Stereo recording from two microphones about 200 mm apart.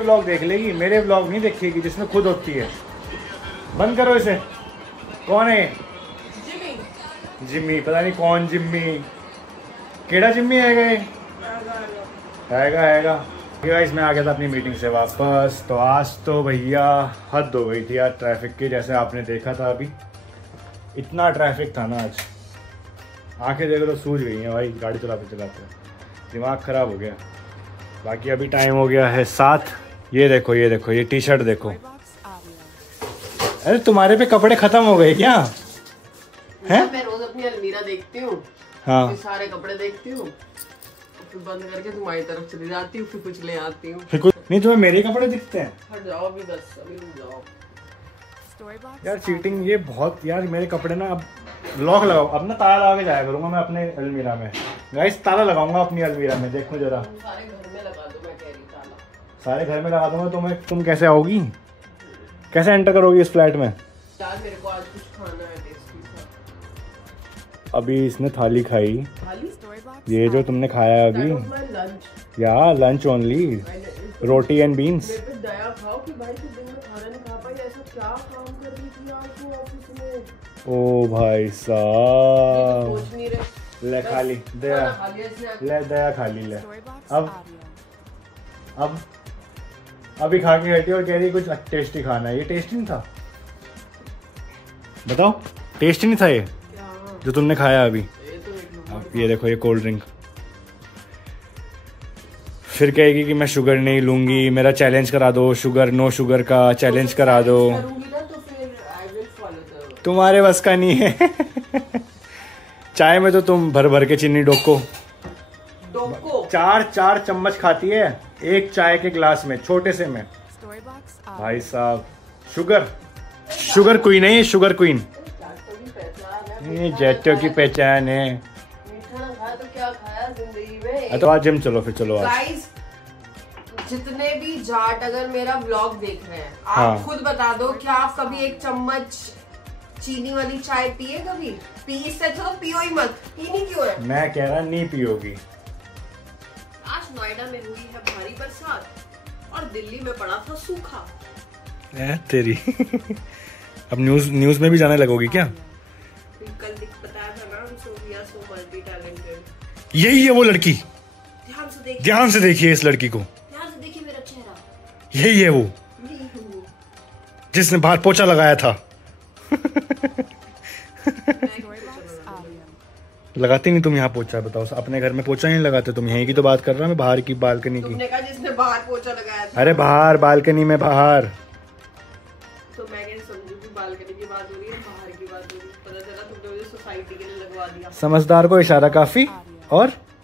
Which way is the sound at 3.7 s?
10° right (ahead or behind).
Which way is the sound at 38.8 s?
Centre (ahead or behind).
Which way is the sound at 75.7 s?
Centre (ahead or behind).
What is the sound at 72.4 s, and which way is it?
Speech, 30° right (ahead or behind).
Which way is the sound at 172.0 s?
Centre (ahead or behind).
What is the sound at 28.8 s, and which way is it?
Speech, 5° right (ahead or behind).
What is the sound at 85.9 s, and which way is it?
Speech, 15° right (ahead or behind).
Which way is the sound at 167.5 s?
10° right (ahead or behind).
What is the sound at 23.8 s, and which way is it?
Speech, 15° right (ahead or behind).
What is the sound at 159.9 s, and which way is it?
Speech, 10° right (ahead or behind).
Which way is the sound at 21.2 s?
20° right (ahead or behind).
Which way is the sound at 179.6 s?
15° right (ahead or behind).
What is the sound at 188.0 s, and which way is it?
Speech, 15° right (ahead or behind).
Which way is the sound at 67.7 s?
30° right (ahead or behind).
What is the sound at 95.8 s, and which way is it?
Speech, centre (ahead or behind).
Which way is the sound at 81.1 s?
30° right (ahead or behind).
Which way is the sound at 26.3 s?
15° right (ahead or behind).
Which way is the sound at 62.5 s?
15° right (ahead or behind).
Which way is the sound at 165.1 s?
10° right (ahead or behind).